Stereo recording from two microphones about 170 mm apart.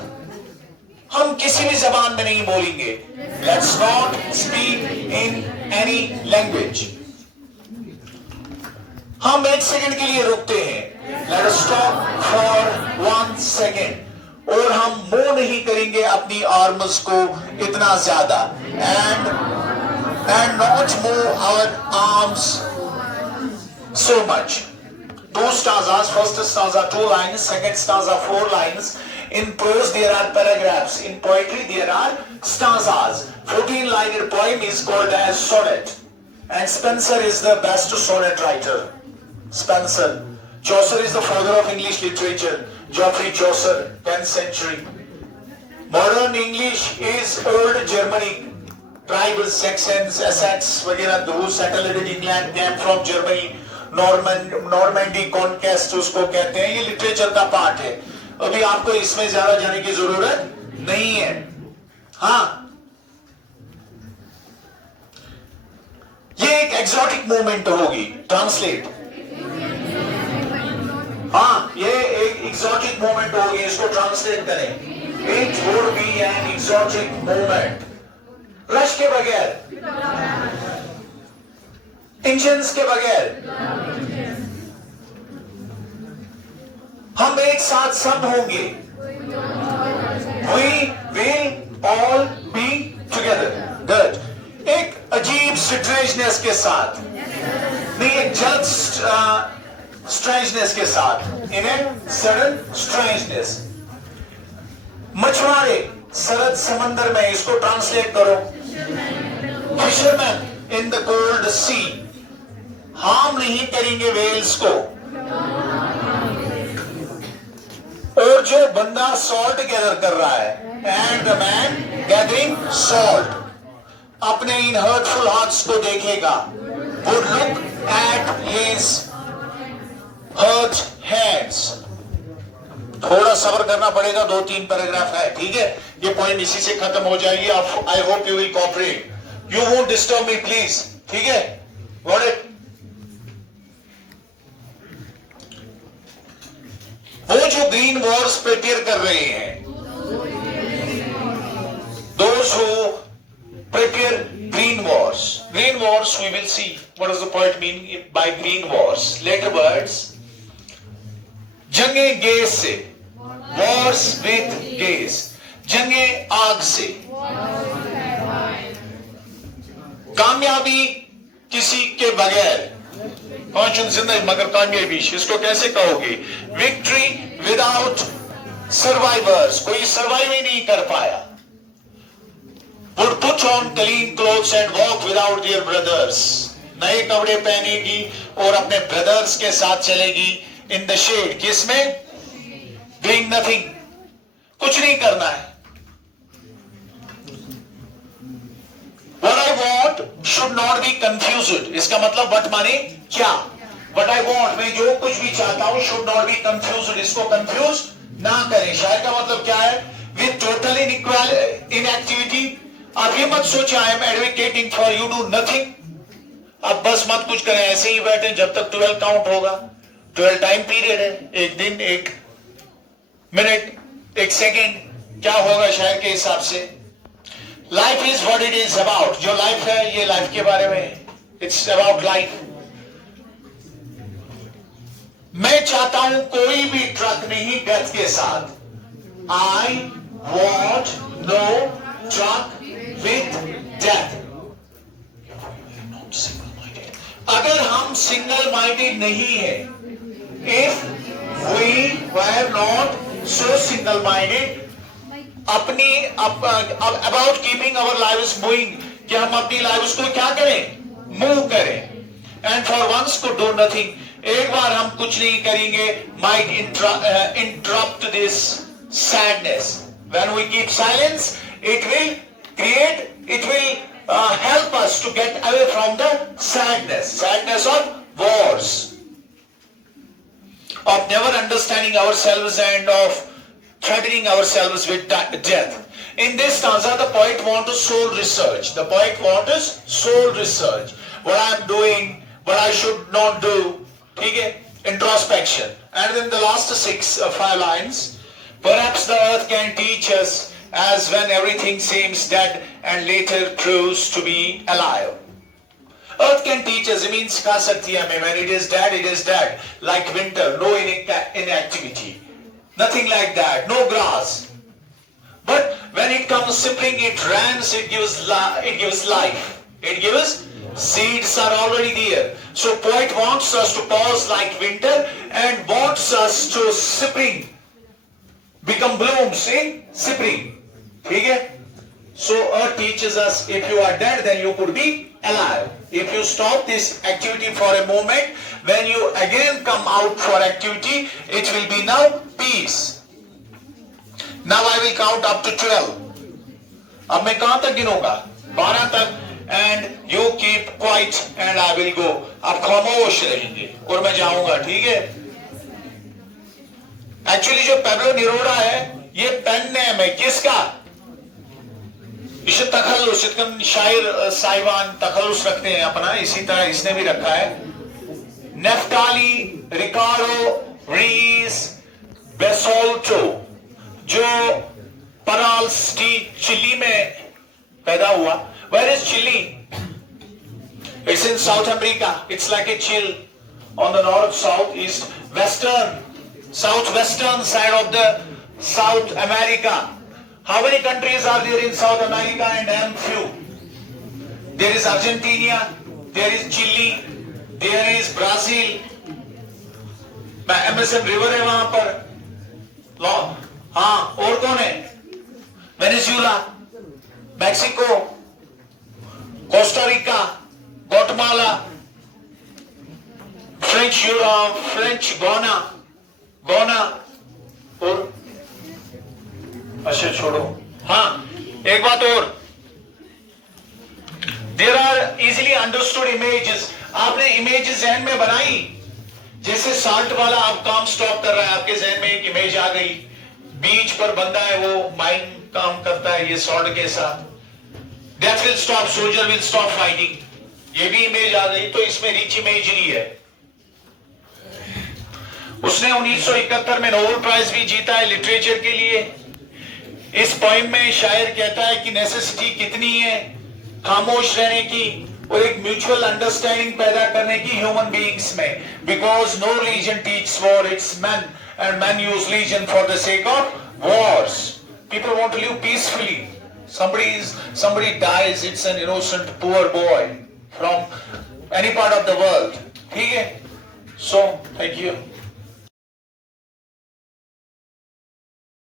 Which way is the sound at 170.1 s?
Centre (ahead or behind).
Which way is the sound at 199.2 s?
Centre (ahead or behind).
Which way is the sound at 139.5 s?
10° left (ahead or behind).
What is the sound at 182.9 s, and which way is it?
A man's voice, 5° right (ahead or behind).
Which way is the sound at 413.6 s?
10° right (ahead or behind).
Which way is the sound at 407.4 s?
15° right (ahead or behind).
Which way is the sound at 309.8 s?
Centre (ahead or behind).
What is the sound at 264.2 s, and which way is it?
Speech, 5° right (ahead or behind).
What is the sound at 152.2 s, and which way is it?
Music, 15° right (ahead or behind).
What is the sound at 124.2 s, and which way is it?
A man's voice, centre (ahead or behind).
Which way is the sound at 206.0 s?
20° right (ahead or behind).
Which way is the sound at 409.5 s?
15° right (ahead or behind).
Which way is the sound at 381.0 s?
5° right (ahead or behind).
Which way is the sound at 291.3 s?
5° left (ahead or behind).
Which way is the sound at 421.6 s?
5° right (ahead or behind).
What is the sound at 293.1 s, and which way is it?
Speech, 5° left (ahead or behind).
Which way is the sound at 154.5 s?
10° right (ahead or behind).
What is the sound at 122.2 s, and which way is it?
A man's voice, 5° right (ahead or behind).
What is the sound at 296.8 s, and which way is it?
Speech, centre (ahead or behind).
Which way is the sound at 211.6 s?
10° right (ahead or behind).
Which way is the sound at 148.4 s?
5° left (ahead or behind).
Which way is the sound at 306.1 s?
Centre (ahead or behind).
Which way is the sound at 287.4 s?
Centre (ahead or behind).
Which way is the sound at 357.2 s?
15° right (ahead or behind).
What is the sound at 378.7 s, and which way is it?
A man's voice, 10° right (ahead or behind).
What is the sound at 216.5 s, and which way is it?
Speech, 5° right (ahead or behind).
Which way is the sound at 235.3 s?
Centre (ahead or behind).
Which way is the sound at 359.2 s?
10° right (ahead or behind).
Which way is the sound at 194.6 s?
5° right (ahead or behind).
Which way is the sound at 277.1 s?
5° right (ahead or behind).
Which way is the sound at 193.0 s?
5° right (ahead or behind).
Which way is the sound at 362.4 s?
15° right (ahead or behind).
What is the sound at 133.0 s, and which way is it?
A man's voice, centre (ahead or behind).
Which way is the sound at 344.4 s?
Centre (ahead or behind).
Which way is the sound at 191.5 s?
5° right (ahead or behind).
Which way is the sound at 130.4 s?
5° right (ahead or behind).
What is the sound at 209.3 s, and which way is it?
Speech, 20° right (ahead or behind).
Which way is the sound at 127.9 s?
Centre (ahead or behind).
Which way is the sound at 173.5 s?
5° right (ahead or behind).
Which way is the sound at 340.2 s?
Centre (ahead or behind).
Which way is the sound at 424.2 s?
5° right (ahead or behind).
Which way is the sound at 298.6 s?
5° right (ahead or behind).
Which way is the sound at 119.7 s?
40° right (ahead or behind).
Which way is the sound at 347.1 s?
Centre (ahead or behind).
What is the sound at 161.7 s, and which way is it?
Speech, 5° right (ahead or behind).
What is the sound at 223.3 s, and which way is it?
A man's voice, 5° right (ahead or behind).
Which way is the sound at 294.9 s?
5° left (ahead or behind).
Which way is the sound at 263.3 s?
5° right (ahead or behind).